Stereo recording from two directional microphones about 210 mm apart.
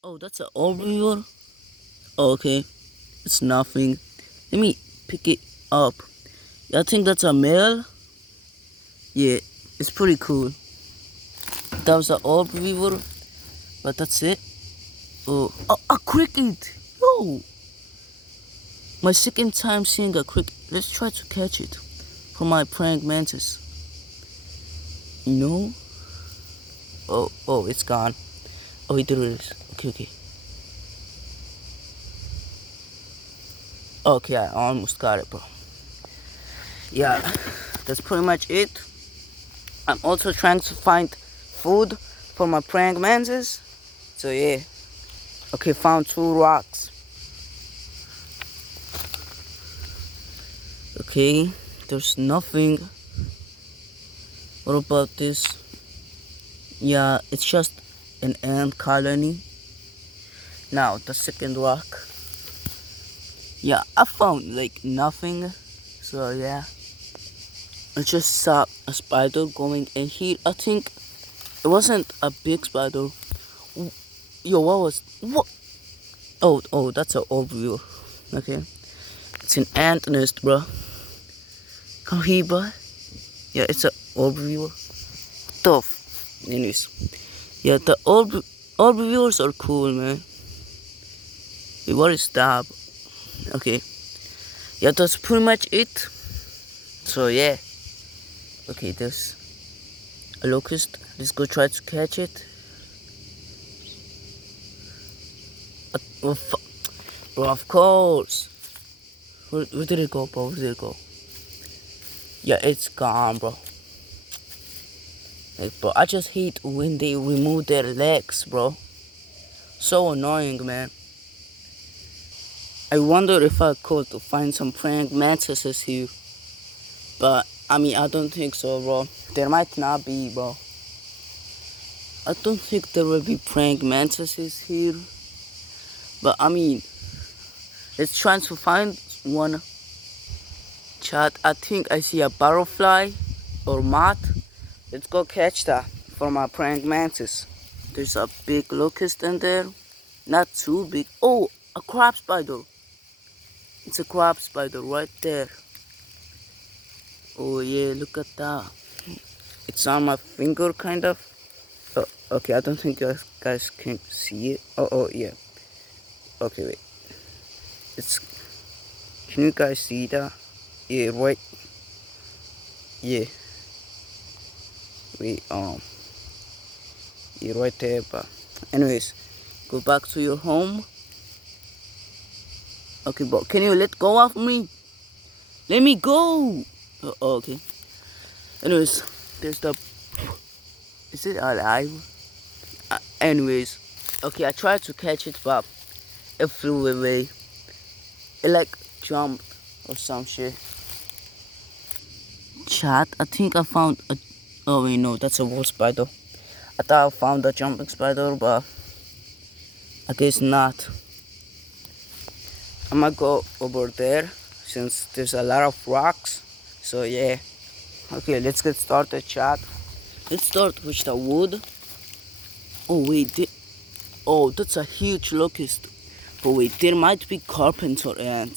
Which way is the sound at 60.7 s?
5° right (ahead or behind).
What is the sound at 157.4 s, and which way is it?
Cricket, 20° right (ahead or behind).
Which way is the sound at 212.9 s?
5° left (ahead or behind).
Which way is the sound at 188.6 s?
25° right (ahead or behind).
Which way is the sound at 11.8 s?
25° right (ahead or behind).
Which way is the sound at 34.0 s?
25° right (ahead or behind).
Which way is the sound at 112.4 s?
20° right (ahead or behind).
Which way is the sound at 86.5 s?
35° right (ahead or behind).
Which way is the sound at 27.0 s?
20° right (ahead or behind).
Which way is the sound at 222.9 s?
35° right (ahead or behind).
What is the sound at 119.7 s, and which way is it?
Speech, 25° right (ahead or behind).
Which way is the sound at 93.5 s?
20° right (ahead or behind).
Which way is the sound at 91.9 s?
30° right (ahead or behind).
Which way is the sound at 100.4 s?
20° right (ahead or behind).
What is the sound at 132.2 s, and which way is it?
Speech, 20° right (ahead or behind).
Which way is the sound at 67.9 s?
15° right (ahead or behind).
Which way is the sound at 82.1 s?
15° right (ahead or behind).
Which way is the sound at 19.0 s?
20° right (ahead or behind).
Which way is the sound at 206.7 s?
15° right (ahead or behind).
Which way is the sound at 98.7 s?
10° right (ahead or behind).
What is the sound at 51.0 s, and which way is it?
Speech, 25° right (ahead or behind).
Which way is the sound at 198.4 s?
15° right (ahead or behind).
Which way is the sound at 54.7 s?
20° right (ahead or behind).